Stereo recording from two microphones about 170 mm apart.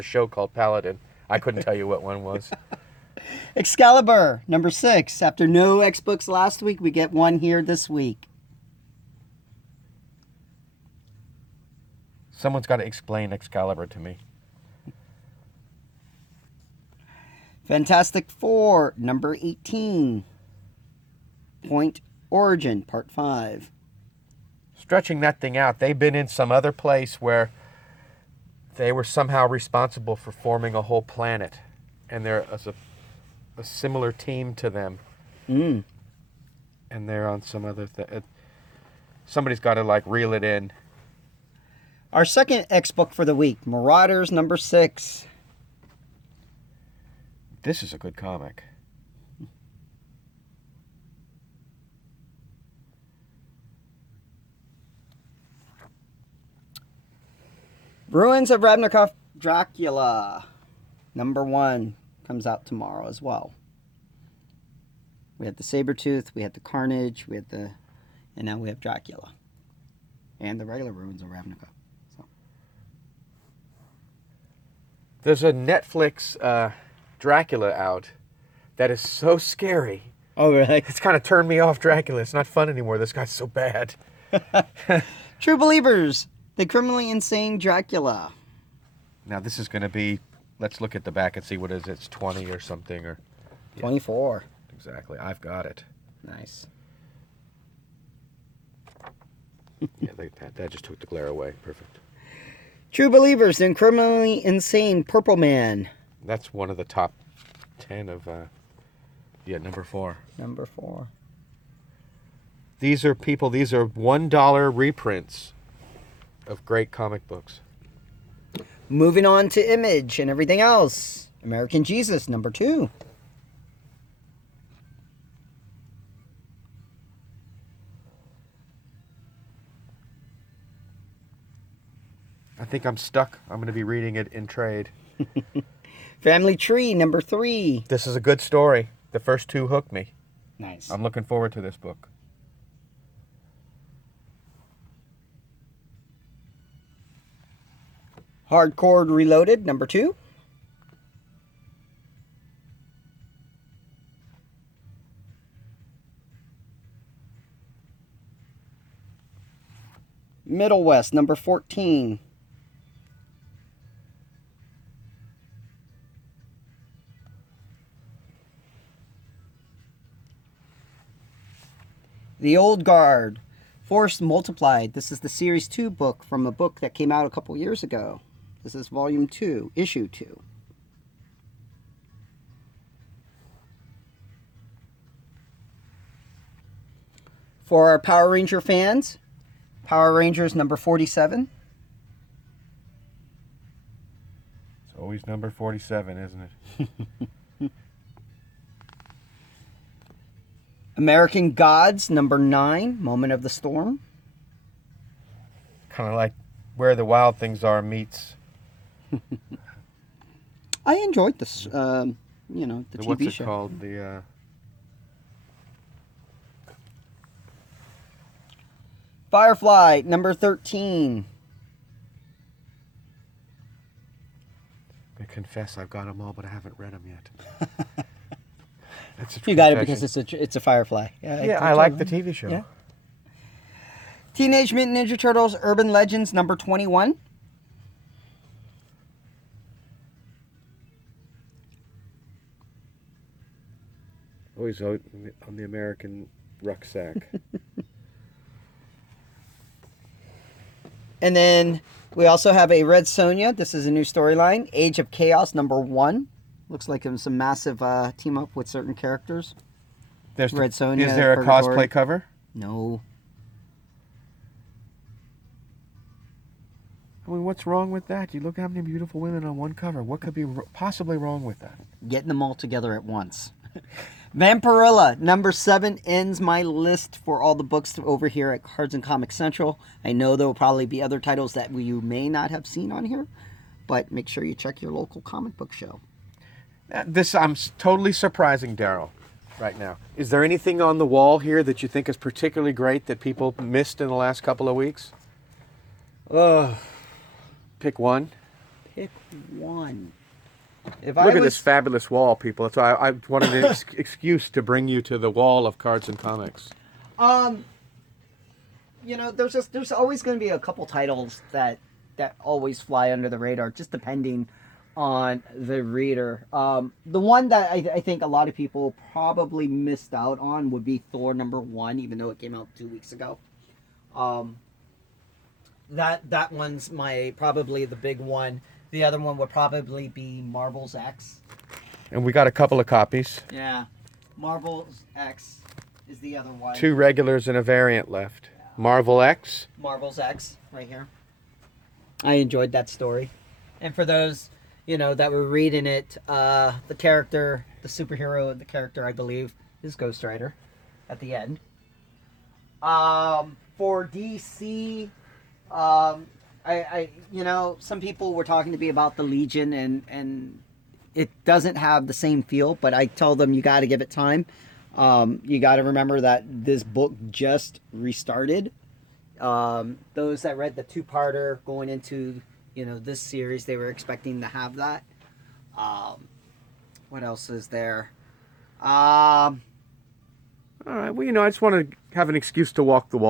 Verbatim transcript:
a show called Paladin. I couldn't tell you what one was. Excalibur, number six. After no X-Books last week, we get one here this week. Someone's got to explain Excalibur to me. Fantastic Four, number eighteen. Point Origin, part five. Stretching that thing out, they've been in some other place where they were somehow responsible for forming a whole planet. And they're a, a similar team to them. Mm. And they're on some other thing. Somebody's got to, like, reel it in. Our second X-Book for the week, Marauders, number six. This is a good comic. Ruins of Ravnica Dracula, number one, comes out tomorrow as well. We had the Sabretooth, we had the Carnage, we had the, and now we have Dracula. And the regular Ruins of Ravnica. So. There's a Netflix uh, Dracula out that is so scary. Oh, really? It's kind of turned me off Dracula. It's not fun anymore. This guy's so bad. True Believers. The Criminally Insane Dracula. Now this is going to be, let's look at the back and see what it is. It's twenty or something. or yeah. twenty-four. Exactly. I've got it. Nice. Yeah, that, that just took the glare away. Perfect. True Believers, The Criminally Insane Purple Man. That's one of the top ten of, uh, yeah, number four. Number four. These are people, these are one dollar reprints of great comic books. Moving on to Image and everything else. American Jesus, number two. I think I'm stuck. I'm going to be reading it in trade. Family Tree, number three. This is a good story. The first two hooked me. Nice. I'm looking forward to this book. Hardcore Reloaded, number two. Middle West, number fourteen. The Old Guard, Force Multiplied. This is the Series two book from a book that came out a couple years ago. This is Volume two, Issue two. For our Power Ranger fans, Power Rangers number forty-seven. It's always number forty-seven, isn't it? American Gods number nine, Moment of the Storm. Kind of like Where the Wild Things Are meets I enjoyed this, um, you know, the, the T V what's it show. called? The uh... Firefly, number thirteen. I confess I've got them all, but I haven't read them yet. That's a you got it because it's a it's a Firefly. Yeah, yeah I, I like the T V show. Yeah. Teenage Mutant Ninja Turtles Urban Legends number twenty-one. Always on the American rucksack. And then we also have a Red Sonja. This is a new storyline. Age of Chaos number one. Looks like it was a massive uh, team up with certain characters. There's Red the, Sonja. Is there a Purgatory. cosplay cover? No. I mean, what's wrong with that? You look at how many beautiful women on one cover. What could be possibly wrong with that? Getting them all together at once. Vampirella, number seven, ends my list for all the books over here at Cards and Comic Central. I know there will probably be other titles that you may not have seen on here, but make sure you check your local comic book show. This I'm totally surprising Daryl right now. Is there anything on the wall here that you think is particularly great that people missed in the last couple of weeks? Uh, pick one. Pick one. If Look I at was... this fabulous wall, people. So I, I wanted an ex excuse to bring you to the wall of Cards and Comics. Um, you know, there's just there's always going to be a couple titles that that always fly under the radar, just depending on the reader. Um, the one that I, I think a lot of people probably missed out on would be Thor number one, even though it came out two weeks ago. Um, that that one's my probably the big one. The other one would probably be Marvel's X. And we got a couple of copies. Yeah. Marvel's X is the other one. Two regulars and a variant left. Yeah. Marvel X. Marvel's X, right here. I enjoyed that story. And for those, you know, that were reading it, uh, the character, the superhero, the character, I believe, is Ghost Rider at the end. Um, for D C... Um, I, I, you know, some people were talking to me about the Legion, and and it doesn't have the same feel, but I told them you got to give it time. Um, you got to remember that this book just restarted. Um, those that read the two-parter going into, you know, this series, they were expecting to have that. Um, what else is there? Um, All right, well, you know, I just want to have an excuse to walk the wall.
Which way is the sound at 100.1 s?
5° right (ahead or behind).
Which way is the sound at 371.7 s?
65° right (ahead or behind).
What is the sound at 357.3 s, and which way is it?
Speech, 20° left (ahead or behind).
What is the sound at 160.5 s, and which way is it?
Speech, 45° left (ahead or behind).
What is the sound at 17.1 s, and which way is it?
Speech, 40° left (ahead or behind).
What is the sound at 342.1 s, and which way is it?
Speech, 55° left (ahead or behind).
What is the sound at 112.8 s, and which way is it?
Speech, centre (ahead or behind).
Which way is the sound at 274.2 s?
35° left (ahead or behind).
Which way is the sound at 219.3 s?
35° left (ahead or behind).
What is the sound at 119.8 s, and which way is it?
Speech, 60° left (ahead or behind).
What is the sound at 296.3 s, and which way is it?
Speech, 60° left (ahead or behind).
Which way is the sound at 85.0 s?
35° left (ahead or behind).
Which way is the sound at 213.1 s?
Centre (ahead or behind).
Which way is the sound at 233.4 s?
40° left (ahead or behind).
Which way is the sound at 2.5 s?
30° left (ahead or behind).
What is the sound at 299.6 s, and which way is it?
Speech, 65° left (ahead or behind).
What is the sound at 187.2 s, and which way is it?
Speech, 30° left (ahead or behind).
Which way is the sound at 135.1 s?
45° left (ahead or behind).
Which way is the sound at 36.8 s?
5° right (ahead or behind).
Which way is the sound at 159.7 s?
10° left (ahead or behind).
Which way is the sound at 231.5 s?
10° right (ahead or behind).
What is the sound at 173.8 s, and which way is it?
Speech, 35° left (ahead or behind).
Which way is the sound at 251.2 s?
45° left (ahead or behind).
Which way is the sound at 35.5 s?
50° left (ahead or behind).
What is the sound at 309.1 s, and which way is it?
Speech, 55° right (ahead or behind).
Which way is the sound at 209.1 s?
30° left (ahead or behind).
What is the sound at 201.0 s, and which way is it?
Speech, 40° left (ahead or behind).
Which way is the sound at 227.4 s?
40° left (ahead or behind).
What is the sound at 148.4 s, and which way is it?
Speech, 45° left (ahead or behind).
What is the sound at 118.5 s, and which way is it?
Speech, 65° left (ahead or behind).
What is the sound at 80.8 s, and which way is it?
Speech, 10° right (ahead or behind).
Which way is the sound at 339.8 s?
60° left (ahead or behind).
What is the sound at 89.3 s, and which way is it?
Speech, 5° right (ahead or behind).